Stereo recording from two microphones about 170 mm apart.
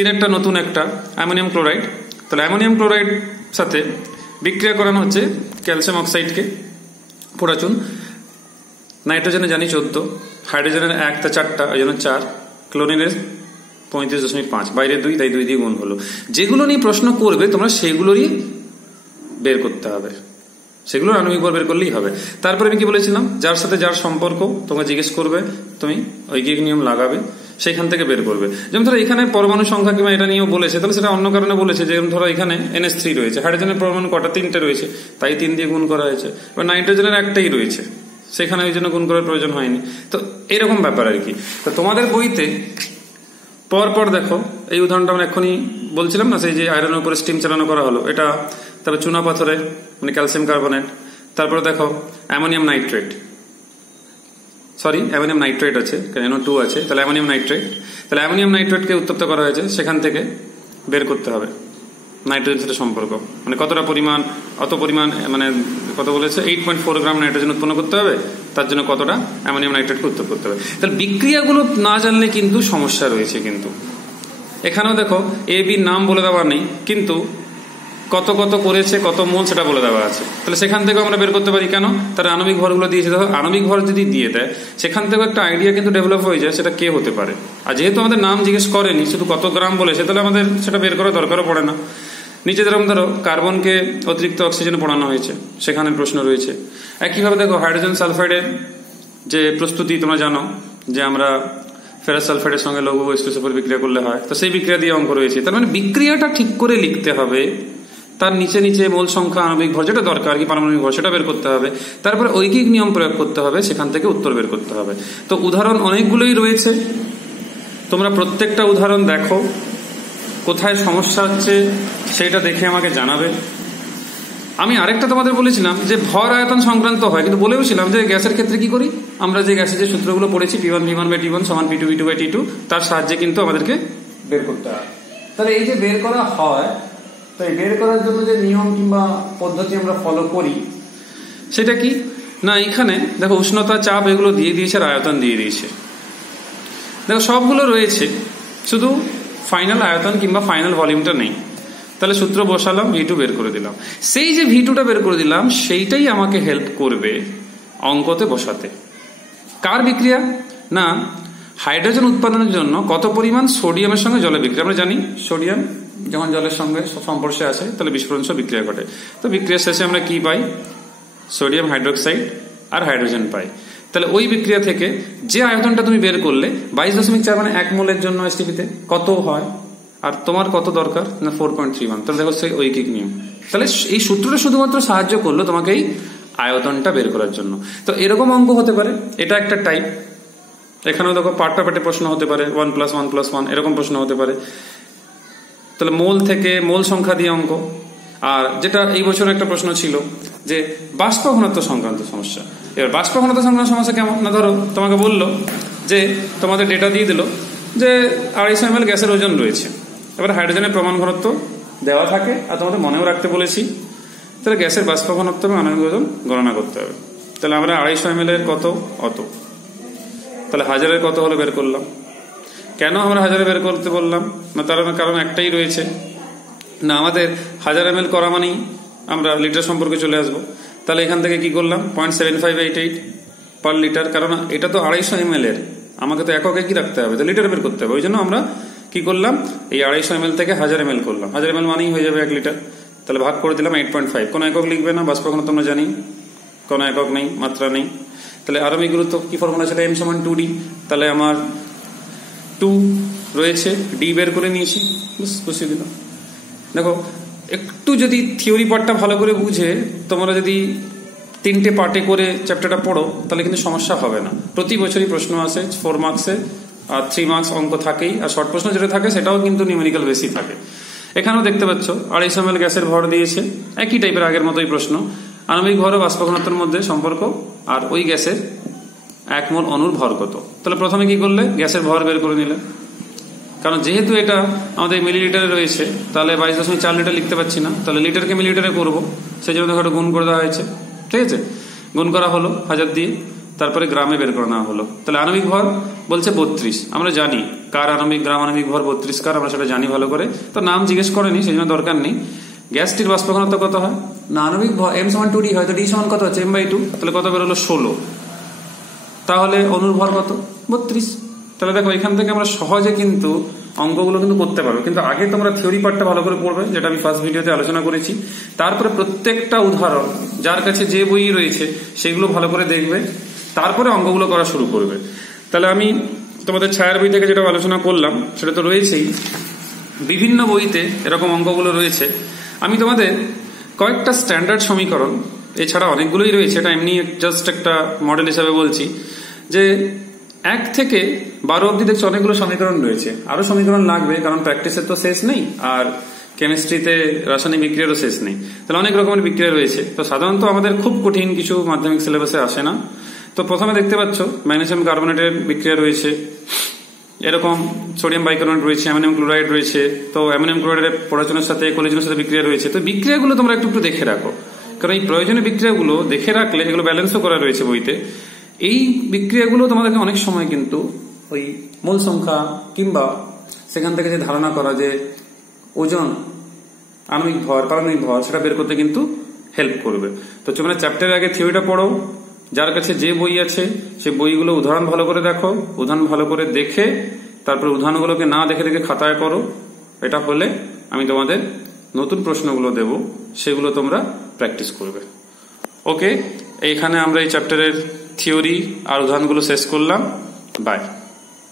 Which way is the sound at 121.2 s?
5° left (ahead or behind).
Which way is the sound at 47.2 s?
5° left (ahead or behind).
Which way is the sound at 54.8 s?
Centre (ahead or behind).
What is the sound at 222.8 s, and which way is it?
Mantra, centre (ahead or behind).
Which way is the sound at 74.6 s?
Centre (ahead or behind).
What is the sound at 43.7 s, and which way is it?
A man's voice, centre (ahead or behind).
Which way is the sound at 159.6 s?
Centre (ahead or behind).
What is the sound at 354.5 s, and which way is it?
A man's voice, centre (ahead or behind).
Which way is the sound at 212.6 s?
15° right (ahead or behind).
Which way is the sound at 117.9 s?
10° left (ahead or behind).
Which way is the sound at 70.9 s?
Centre (ahead or behind).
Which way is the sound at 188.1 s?
20° left (ahead or behind).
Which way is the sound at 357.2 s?
5° left (ahead or behind).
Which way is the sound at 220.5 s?
Centre (ahead or behind).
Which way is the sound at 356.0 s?
5° left (ahead or behind).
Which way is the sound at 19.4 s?
Centre (ahead or behind).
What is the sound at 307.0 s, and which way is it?
A man's voice, 5° left (ahead or behind).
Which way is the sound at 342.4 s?
15° left (ahead or behind).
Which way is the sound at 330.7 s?
Centre (ahead or behind).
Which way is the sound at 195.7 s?
Centre (ahead or behind).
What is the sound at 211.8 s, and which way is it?
Speech, 15° right (ahead or behind).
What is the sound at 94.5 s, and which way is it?
A man's voice, centre (ahead or behind).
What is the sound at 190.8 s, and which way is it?
A man's voice, centre (ahead or behind).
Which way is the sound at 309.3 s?
5° left (ahead or behind).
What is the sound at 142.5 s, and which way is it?
A man's voice, centre (ahead or behind).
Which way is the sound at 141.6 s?
Centre (ahead or behind).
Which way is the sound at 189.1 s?
Centre (ahead or behind).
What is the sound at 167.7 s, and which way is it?
A man's voice, centre (ahead or behind).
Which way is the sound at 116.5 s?
20° left (ahead or behind).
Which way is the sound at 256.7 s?
Centre (ahead or behind).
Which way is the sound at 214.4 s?
Centre (ahead or behind).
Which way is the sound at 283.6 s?
5° left (ahead or behind).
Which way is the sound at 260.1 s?
Centre (ahead or behind).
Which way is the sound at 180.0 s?
Centre (ahead or behind).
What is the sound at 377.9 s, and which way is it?
A man's voice, 15° left (ahead or behind).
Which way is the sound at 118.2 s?
5° left (ahead or behind).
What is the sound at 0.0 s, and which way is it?
A man's voice, centre (ahead or behind).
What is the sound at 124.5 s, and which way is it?
A man's voice, centre (ahead or behind).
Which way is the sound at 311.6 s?
Centre (ahead or behind).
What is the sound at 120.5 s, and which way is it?
A man's voice, 5° left (ahead or behind).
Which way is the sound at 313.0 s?
15° left (ahead or behind).